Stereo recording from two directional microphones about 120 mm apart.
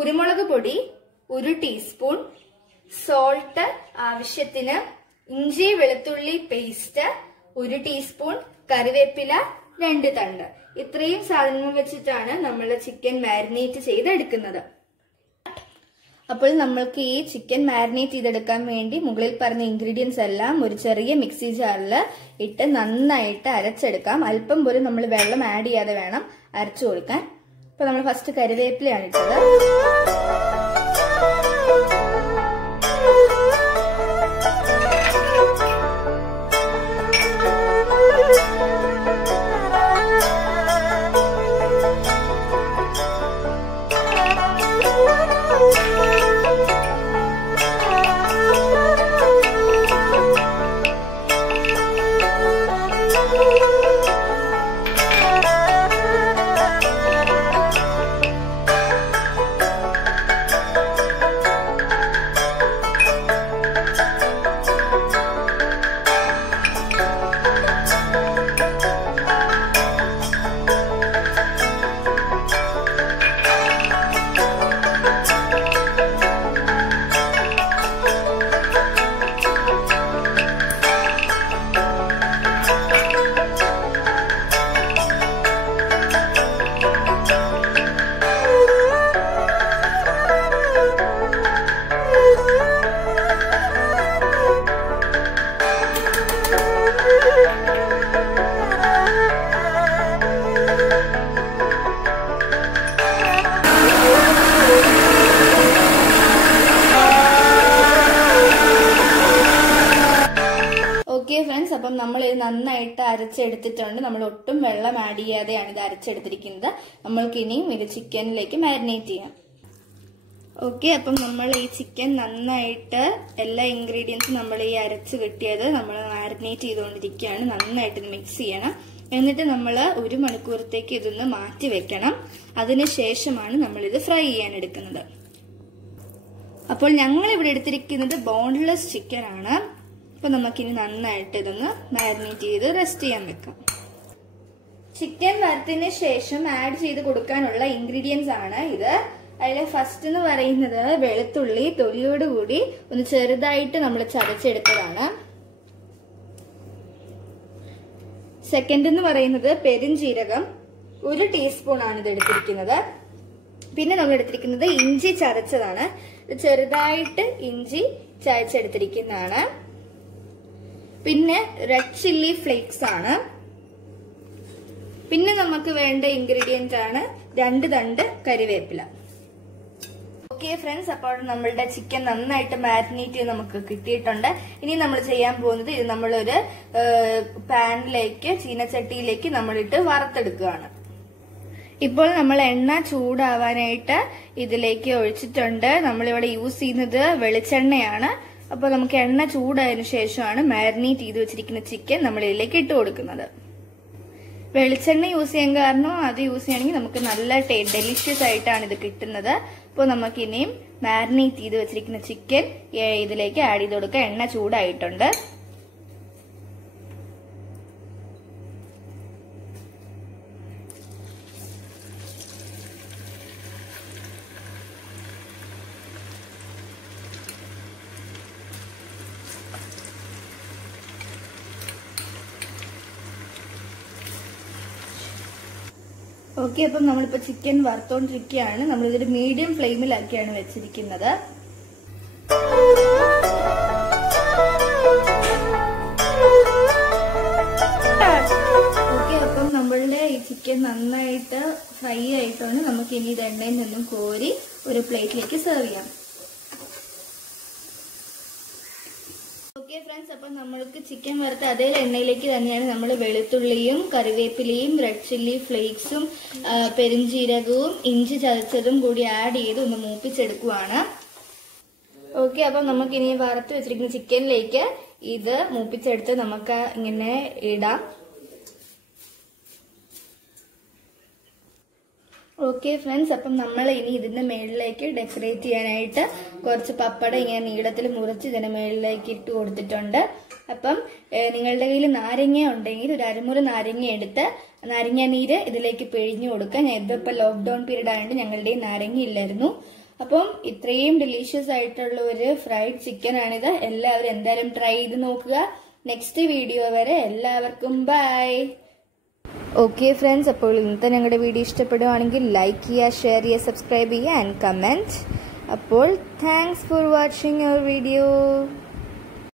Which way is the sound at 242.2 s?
Centre (ahead or behind).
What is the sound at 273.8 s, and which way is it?
Speech, 45° right (ahead or behind).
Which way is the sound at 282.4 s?
50° right (ahead or behind).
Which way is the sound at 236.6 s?
40° right (ahead or behind).